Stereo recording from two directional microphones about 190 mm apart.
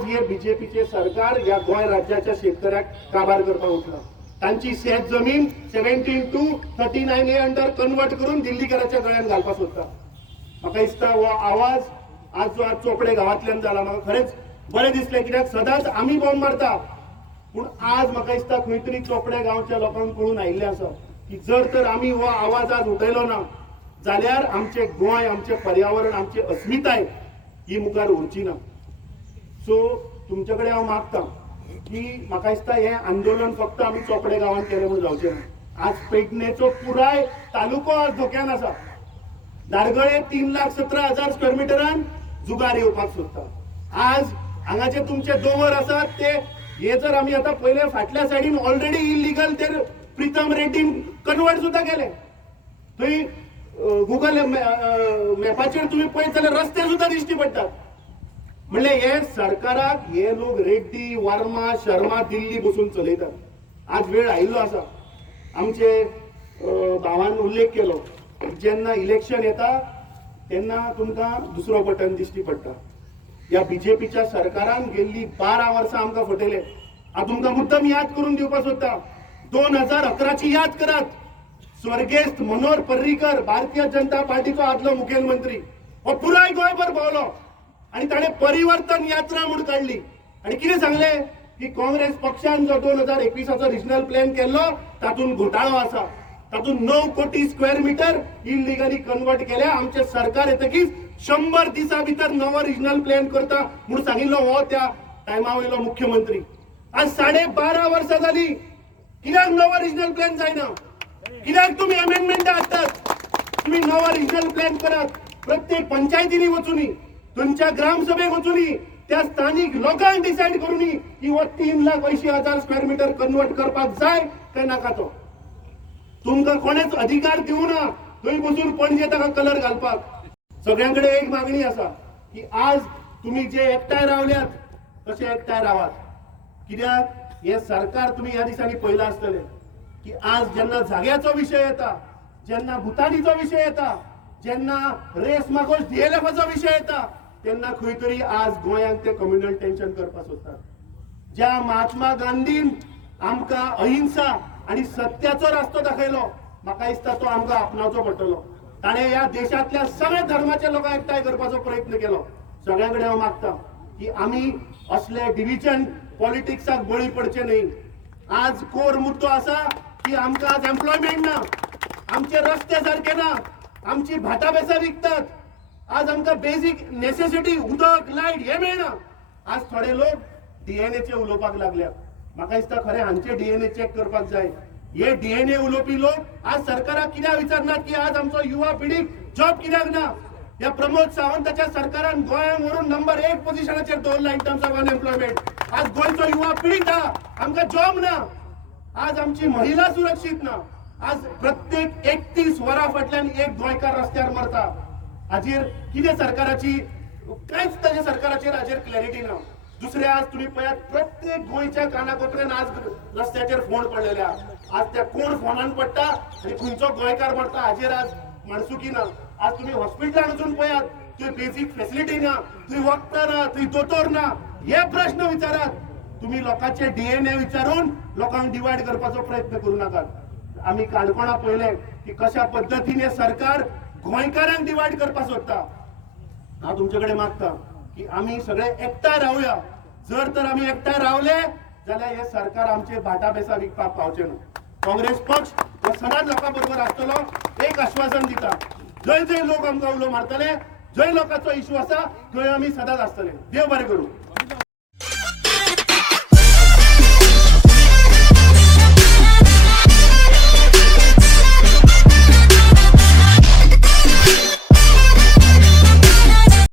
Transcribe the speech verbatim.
बीजेपीचे सरकार या गोय राज्याच्या शेतकऱ्याक काबार करपाक उठला। तांची शेत जमीन seventeen to thirty nine A under convert करून दिल्लीकराच्या गळ्यात घालपाक सोदता। म्हाका दिसता हो आवाज आज जो आज चोपडे गावांतल्यान जाला म्हाका खरेंच बरें दिसलें, कित्याक सदांच आमी बॉम्ब मारता पूण आज म्हाका दिसता खंय तरी चोपडे गांवच्या लोकांक कळून आयिल्लें आसा की जर तर आमी हो आवाज आज उठयलो ना जाल्यार आमचे गोंय, आमचे पर्यावरण, आमची अस्मिताय ही मुखार उरची ना। सो तुमचे कडेन हांव मागता की म्हाका दिसता हें आंदोलन फक्त आमी चोपडे गांवांत केलें म्हूण जावचें ना। आज पेडणेचो पुराय तालुको आज धोक्यान आसा। दारगळे तीन लाख सतरा हजार स्क्वेअर मिटरान जुगार येवपाक सोदता। आज हांगाचे तुमचे दोवर आसात ते हे जर आमी आतां पयले फाटल्या सायडीन ऑलरेडी इल्लीगल ते प्रितम रेड्डीन कन्वर्ट सुद्दां केले। थंय गुगल मॅपाचेर तुमी पळयत जाल्यार रस्ते सुद्दां दिश्टी पडटात। म्हणले हे सरकाराक हे लोक रेड्डी, वर्मा, शर्मा दिल्ली बसून चलयतात। आज वेळ आयिल्लो आसा। आमचे भावान उल्लेख केलो जेन्ना इलेक्शन येता तेन्ना तुमकां दुसरो बटन दिश्टी पडटा। या बीजेपीच्या सरकारान गेल्ली बारा वर्सां आमकां फटयले। हांव तुमकां मुद्दम याद करून दिवपाक सोदता दोन हजार अकराची याद करात। स्वर्गेस्त मनोहर पर्रीकर भारतीय जनता पार्टीचो आदलो मुखेलमंत्री हो पुराय गोंयभर भोंवलो आनी ताणें परिवर्तन यात्रा म्हूण काडली आनी कितें सांगलें की काँग्रेस पक्षान जो दोन हजार एकवीसाचो रिजनल प्लॅन केल्लो तातूंत घोटाळो आसा, तातूंत णव कोटी स्क्वेअर मिटर इल्लिगली कन्वर्ट केल्या। आमचे सरकार येतकीच शंभर दिसा भितर नवो रिजनल प्लॅन करता म्हूण सांगिल्लो हो त्या टायमा वयलो मुख्यमंत्री। आज साडे बारा वर्सां जाली, कित्याक नवो रिजनल प्लॅन जायना? कित्याक तुमी अमेंडमेंट हाडटात? तुमी नवो रिजनल प्लॅन करात। प्रत्येक पंचायतींनी वचूनी, तुमच्या ग्रामसभेक वचूनी त्या स्थानिक लोकांक डिसायड करूनी की हो तीन लाख अंयशी हजार स्क्वेअर मिटर कन्वर्ट करपाक जाय काय नाका। तो तुमकां कोणेच अधिकार दिवना थंय बसून पणजे ताका कलर घालपाक। सगळ्यांकडे एक मागणी आसा की आज तुम्ही जे एकठांय रावल्यात तसे एकठांय रावात। कित्याक हे सरकार तुम्ही ह्या दिसांनी पळयलां आसतलें की आज जेन्ना जाग्याचो विशय येता, जेन्ना भुतानीचो विशय येता, जेन्ना रेस मागोश डीएलएफचो विशय येता तेन्ना खंय तरी आज गोंयांक ते कम्युनल टेन्शन करपाक सोदतात। ज्या महात्मा गांधीन आमकां अहिंसा आणि सत्याचो रस्तो दाखयलो म्हाका दिसता तो आमकां आपणावचो पडटलो। ताणें ह्या देशांतल्या सगळ्या धर्माच्या लोकांक एकठांय करपाचो प्रयत्न केलो। सगळ्यां कडेन हांव मागता की आमी असले डिव्हिजन पॉलिटिक्साक बळी पडचे न्हय। आज कोर मुद्दो आसा की आमकां आज एम्प्लॉयमेंट ना, आमचे रस्ते सारके ना, आमची भाटां बेसां विकतात, आज आमकां बेसिक नेसेसिटी उदक, लायट हे मेळना। आज थोडे लोक डीएनएचे उलोवपाक लागल्यात। म्हाका दिसता खरें हांचे डीएनए चेक करपाक जाय। हे डीएनए उलोवपी लोक आज सरकाराक कित्याक विचारनात की आज आमचो युवा पिढीक जॉब कित्याक ना? या प्रमोद सावंताच्या सरकारान गोंयांक व्हरून नंबर एक पोझिशनाचेर दवरला इन टर्म्स ऑफ अनएम्प्लॉयमेंट। आज गोंयचो युवा पिढीक ना, आमकां जॉब ना, आज आमची महिला सुरक्षीत ना। आज प्रत्येक एकतीस वरां फाटल्यान एक गोंयकार रस्त्यार मरता। हाजेर कितें सरकाराची कांयच ताच्या सरकाराचेर हाजेर क्लॅरिटी ना। दुसरे आज तुम्ही पळयात प्रत्येक गोंयच्या कानाकोपऱ्यान आज रस्त्याचेर फोन पडलेले आज त्या कोण फोनान पडटा आनी खंयचो गोंयकार मरता हाजेर आज माणसुकी ना। आज तुम्ही हॉस्पिटलान वचून पळयात थंय बेसिक फेसिलिटी ना, थंय वखदां ना, थंय दोतोर ना। हे प्रश्न विचारात। तुम्ही लोकांचे डीएनए विचारून लोकांक डिवायड करपाचो प्रयत्न करू नाकात। आमी काणकोणा पळयले की कशा पद्धतीने सरकार गोंयकारांक डिवायड करपाक सोदता। हांव तुमचे कडेन मागता की आमी सगळे एकठांय रावया। जर तर आमी एकठांय रावले जाल्यार हे सरकार आमचे भाटा बेसां विकपाक पावचे ना। काँग्रेस पक्ष हो सदांच लोकां बरोबर आसतलो। एक आश्वासन दिता, जंय जंय लोक आमकां उलो मारतले, जंय लोकांचो इशू आसा थंय आमी सदांच आसतले। देव बरें करूं।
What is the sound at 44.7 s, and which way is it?
Speech, 45° left (ahead or behind).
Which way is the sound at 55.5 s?
45° left (ahead or behind).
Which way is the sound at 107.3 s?
45° left (ahead or behind).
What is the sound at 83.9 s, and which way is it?
A man's voice, 50° left (ahead or behind).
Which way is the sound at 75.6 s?
45° left (ahead or behind).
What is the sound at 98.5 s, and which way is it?
A man's voice, 45° left (ahead or behind).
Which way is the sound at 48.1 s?
45° left (ahead or behind).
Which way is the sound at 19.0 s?
50° left (ahead or behind).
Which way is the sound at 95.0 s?
45° left (ahead or behind).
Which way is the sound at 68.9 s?
45° left (ahead or behind).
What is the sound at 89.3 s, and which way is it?
A man's voice, 40° left (ahead or behind).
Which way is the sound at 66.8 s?
45° left (ahead or behind).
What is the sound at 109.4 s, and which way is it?
A man's voice, 15° left (ahead or behind).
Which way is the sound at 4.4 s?
50° left (ahead or behind).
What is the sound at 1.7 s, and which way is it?
Speech, 50° left (ahead or behind).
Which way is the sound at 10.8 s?
50° left (ahead or behind).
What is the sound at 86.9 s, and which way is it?
A man's voice, 45° left (ahead or behind).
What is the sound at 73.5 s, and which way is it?
A man's voice, 45° left (ahead or behind).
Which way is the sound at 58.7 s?
45° left (ahead or behind).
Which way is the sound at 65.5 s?
45° left (ahead or behind).